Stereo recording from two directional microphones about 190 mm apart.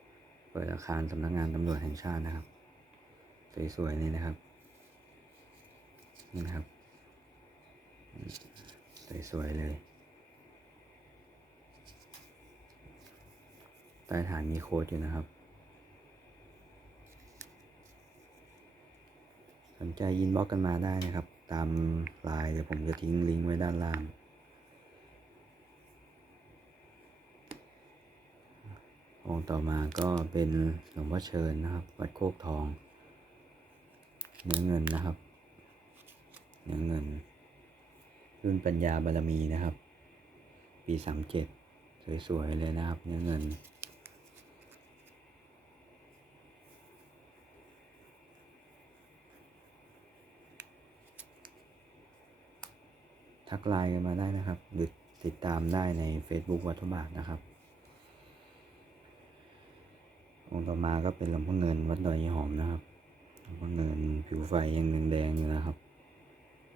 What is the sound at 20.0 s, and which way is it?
Speech, 20° right (ahead or behind).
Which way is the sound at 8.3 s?
20° right (ahead or behind).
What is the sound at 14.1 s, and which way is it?
Speech, 15° right (ahead or behind).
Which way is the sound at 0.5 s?
15° right (ahead or behind).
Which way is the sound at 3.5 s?
15° right (ahead or behind).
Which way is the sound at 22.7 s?
20° right (ahead or behind).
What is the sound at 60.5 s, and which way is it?
Speech, 30° right (ahead or behind).